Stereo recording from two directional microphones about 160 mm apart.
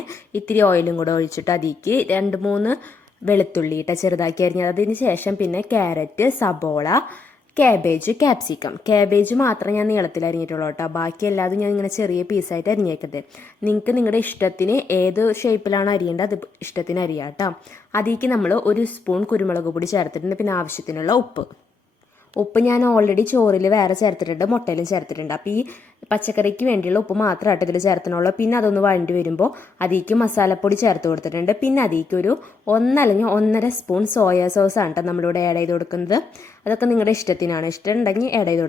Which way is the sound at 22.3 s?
15° left (ahead or behind).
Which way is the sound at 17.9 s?
15° left (ahead or behind).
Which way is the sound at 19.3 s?
15° left (ahead or behind).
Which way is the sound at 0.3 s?
10° left (ahead or behind).